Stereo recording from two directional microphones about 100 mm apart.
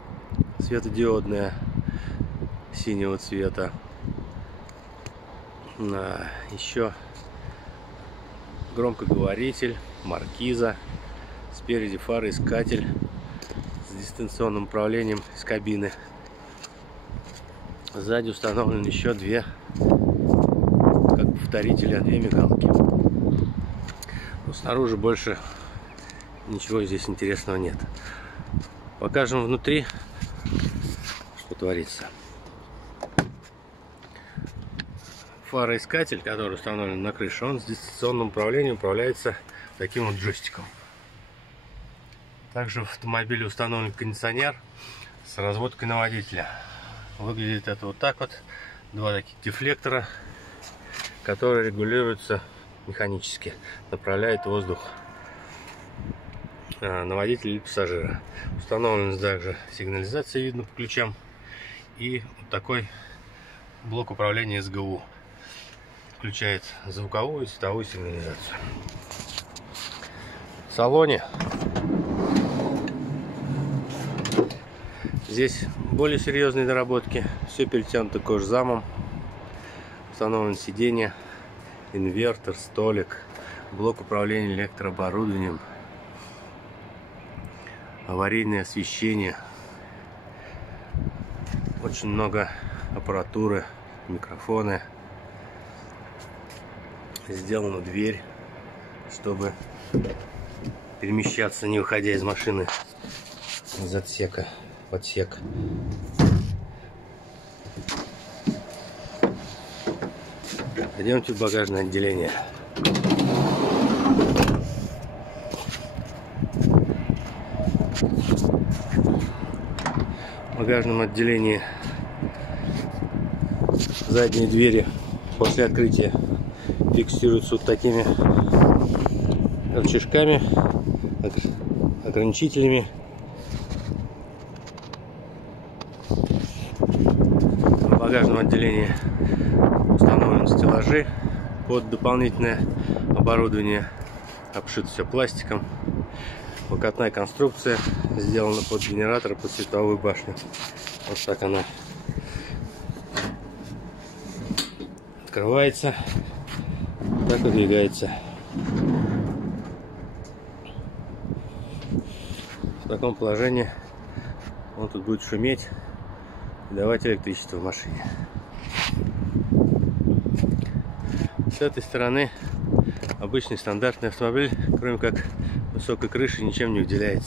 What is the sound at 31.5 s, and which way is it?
Speech, 50° left (ahead or behind).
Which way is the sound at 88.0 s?
15° left (ahead or behind).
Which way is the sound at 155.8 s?
90° left.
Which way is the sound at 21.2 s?
15° right (ahead or behind).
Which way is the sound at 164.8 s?
25° left (ahead or behind).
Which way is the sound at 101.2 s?
20° right (ahead or behind).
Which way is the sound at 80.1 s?
10° left (ahead or behind).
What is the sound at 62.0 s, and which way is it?
Speech, 35° left (ahead or behind).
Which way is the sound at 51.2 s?
40° left (ahead or behind).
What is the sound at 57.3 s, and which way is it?
Speech, 30° left (ahead or behind).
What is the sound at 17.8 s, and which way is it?
Speech, 10° right (ahead or behind).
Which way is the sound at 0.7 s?
10° right (ahead or behind).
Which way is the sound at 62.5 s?
20° left (ahead or behind).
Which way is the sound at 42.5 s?
25° left (ahead or behind).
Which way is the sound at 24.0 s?
20° right (ahead or behind).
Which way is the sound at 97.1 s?
5° right (ahead or behind).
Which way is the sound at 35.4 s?
30° left (ahead or behind).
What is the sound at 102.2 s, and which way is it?
Speech, 20° left (ahead or behind).